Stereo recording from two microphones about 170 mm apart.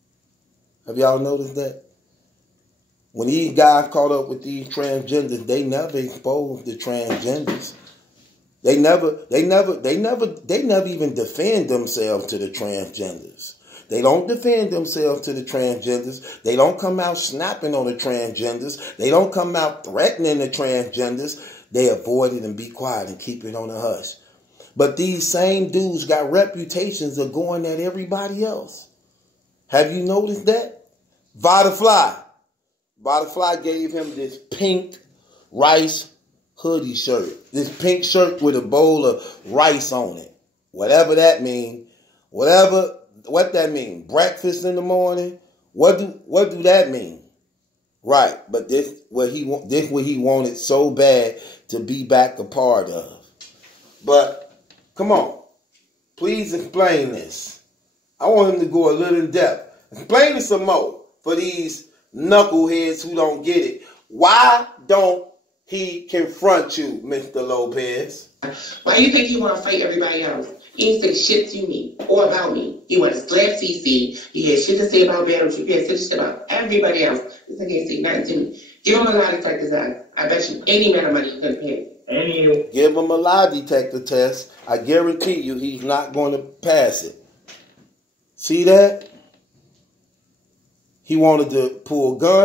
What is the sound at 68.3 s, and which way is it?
Speech, 20° left (ahead or behind).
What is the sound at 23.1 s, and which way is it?
A man's voice, 15° left (ahead or behind).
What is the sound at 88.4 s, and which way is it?
Speech, 15° left (ahead or behind).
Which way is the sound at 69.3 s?
25° left (ahead or behind).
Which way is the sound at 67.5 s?
Centre (ahead or behind).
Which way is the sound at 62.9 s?
20° left (ahead or behind).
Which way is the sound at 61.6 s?
20° left (ahead or behind).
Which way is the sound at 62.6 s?
Centre (ahead or behind).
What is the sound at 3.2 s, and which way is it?
Speech, 15° left (ahead or behind).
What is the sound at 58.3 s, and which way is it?
Speech, 20° left (ahead or behind).